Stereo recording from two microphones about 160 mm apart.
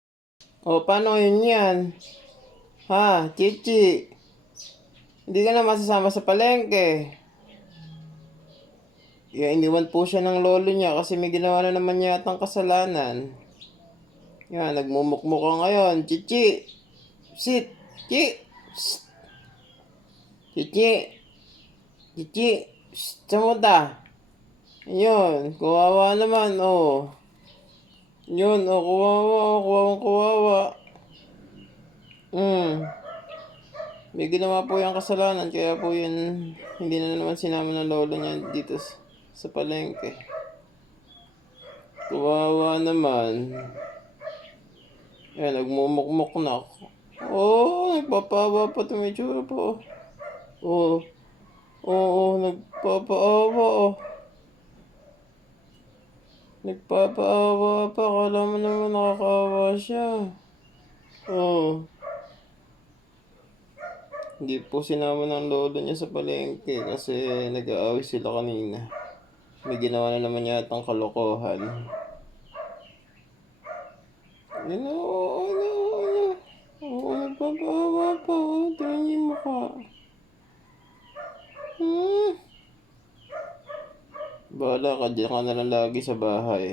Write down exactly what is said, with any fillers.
O, paano yun yan? Ha, Chichi? Hindi ka na masasama sa palengke. Kaya iniwan po siya ng lolo niya kasi may ginawa na naman yatang kasalanan. Yan, nagmumukmuk ka ngayon. Chichi! Sit! Chi! Psst. Chichi! Chichi! Psst! Samuta! Ayun, kawawa naman, oh. Yun, oh, kawawa, oh, kawawa, kawawa. Hmm. May ginawa po yung kasalanan, kaya po yun, hindi na naman sinama ng lolo niya dito sa palengke. Kawawa naman. Ayan, nagmumukmuk na. Oh, nagpapawa pa ito, may tsura po. Oh, oh, oh, nagpapaawa, oh. Nagpapaawa pa, kala mo naman nakakaawa siya. Oh. Hindi po sinama ng lolo niya sa palengke kasi nag-aaway sila kanina. May ginawa na naman yatang kalokohan. Ano, ano, ano. Oo, nagpapaawa pa. Oh. Tingnan niyo yung mukha. Hmm. Bahala ka, diyan ka na lang lagi sa bahay.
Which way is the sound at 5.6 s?
55° left (ahead or behind).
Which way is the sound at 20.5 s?
60° left (ahead or behind).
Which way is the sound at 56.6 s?
25° left (ahead or behind).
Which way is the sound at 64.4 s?
30° left (ahead or behind).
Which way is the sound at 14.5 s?
25° left (ahead or behind).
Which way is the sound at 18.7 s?
60° left (ahead or behind).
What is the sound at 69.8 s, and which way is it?
Speech, 30° left (ahead or behind).